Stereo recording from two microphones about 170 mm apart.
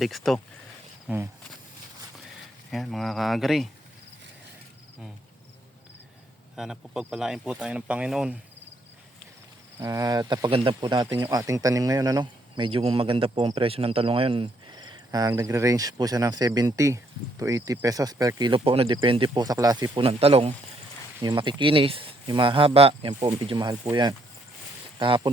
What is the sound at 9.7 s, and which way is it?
Speech, 20° right (ahead or behind).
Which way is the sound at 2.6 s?
Centre (ahead or behind).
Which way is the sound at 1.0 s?
10° right (ahead or behind).